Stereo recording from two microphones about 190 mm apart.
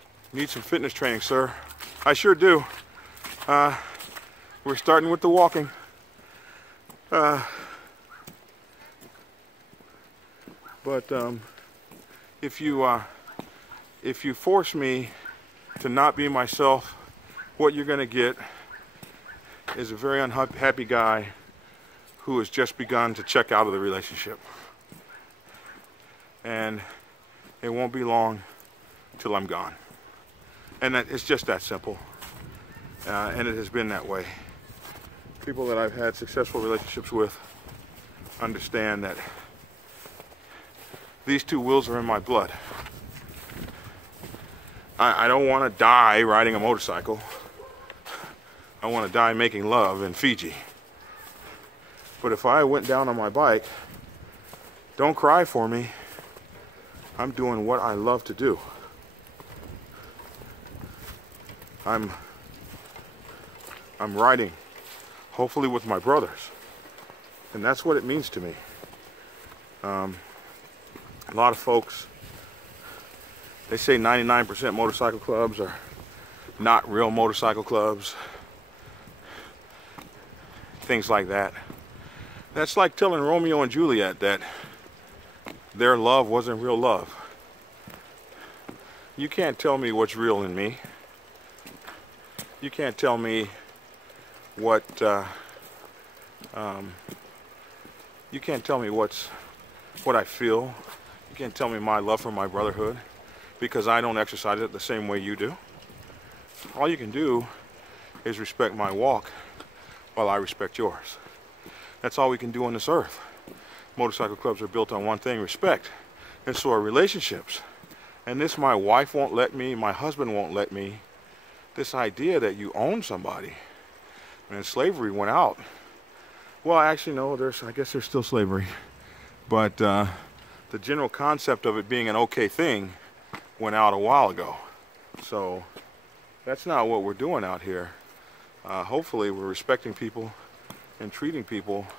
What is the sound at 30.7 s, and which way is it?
Speech, 5° right (ahead or behind).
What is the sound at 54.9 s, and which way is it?
Speech, 15° right (ahead or behind).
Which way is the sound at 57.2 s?
15° right (ahead or behind).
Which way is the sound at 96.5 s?
5° right (ahead or behind).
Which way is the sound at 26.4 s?
5° right (ahead or behind).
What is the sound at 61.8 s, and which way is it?
Speech, 15° right (ahead or behind).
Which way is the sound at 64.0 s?
15° right (ahead or behind).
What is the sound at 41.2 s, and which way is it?
Speech, 5° right (ahead or behind).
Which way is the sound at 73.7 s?
10° right (ahead or behind).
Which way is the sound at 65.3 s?
Centre (ahead or behind).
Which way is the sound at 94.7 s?
5° right (ahead or behind).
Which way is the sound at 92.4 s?
5° right (ahead or behind).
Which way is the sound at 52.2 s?
15° right (ahead or behind).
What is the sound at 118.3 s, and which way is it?
Speech, 5° right (ahead or behind).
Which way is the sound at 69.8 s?
10° right (ahead or behind).